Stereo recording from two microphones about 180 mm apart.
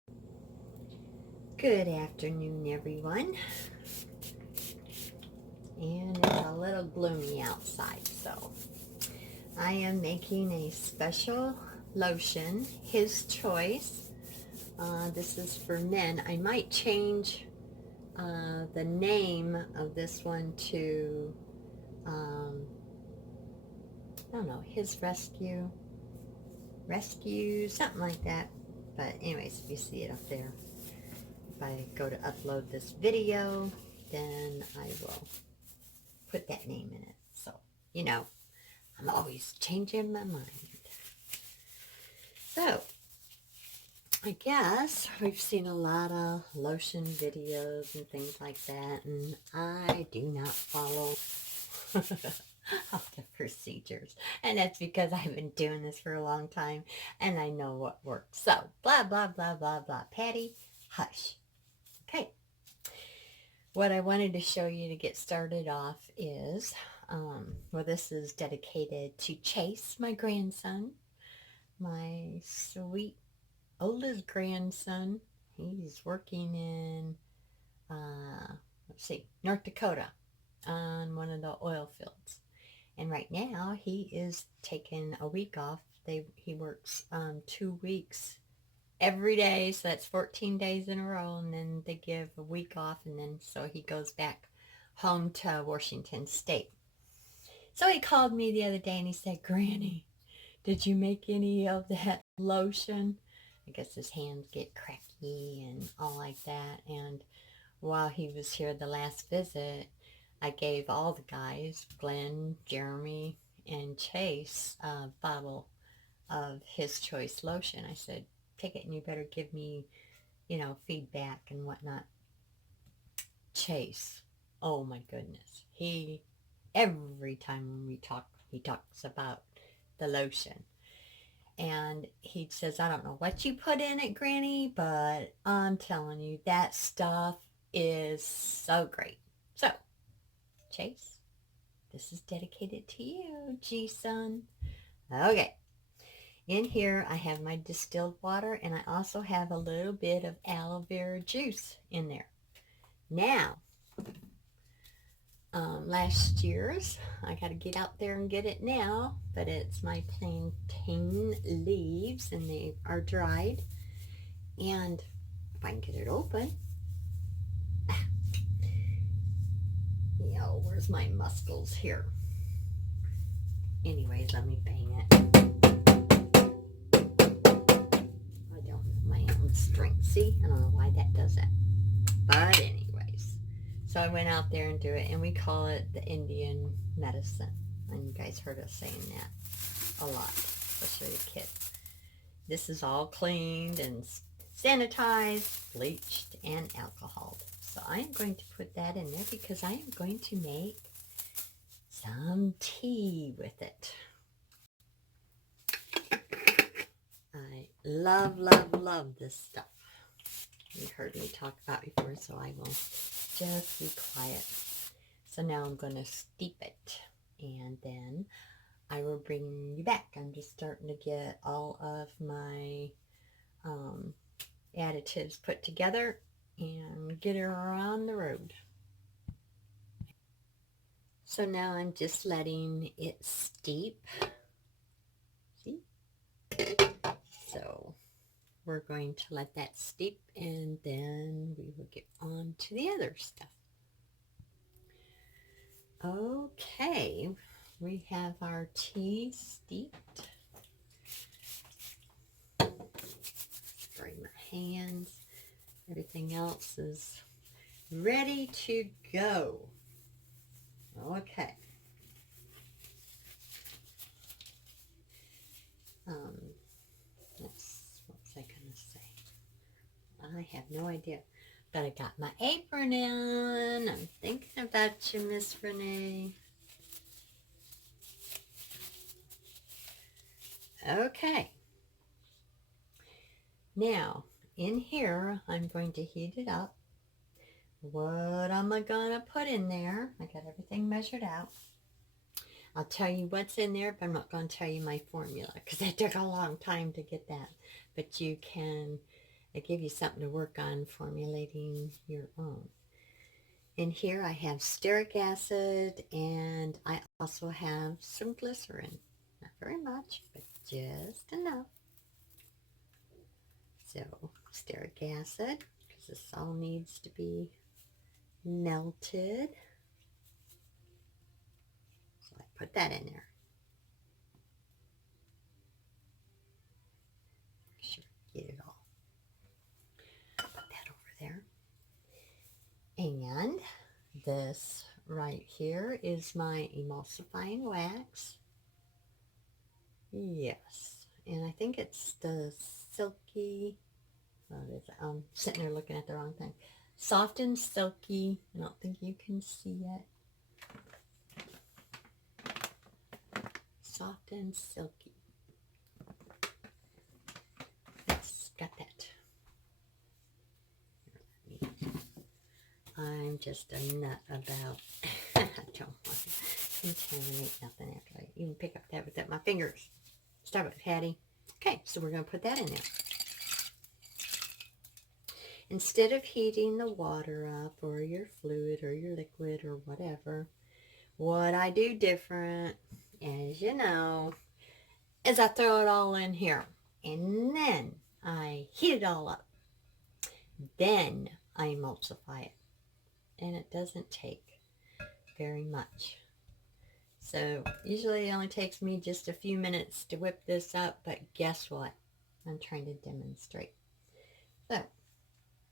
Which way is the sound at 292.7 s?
35° right (ahead or behind).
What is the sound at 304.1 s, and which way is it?
Speech, 50° right (ahead or behind).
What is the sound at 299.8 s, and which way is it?
Speech, 40° right (ahead or behind).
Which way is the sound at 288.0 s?
30° right (ahead or behind).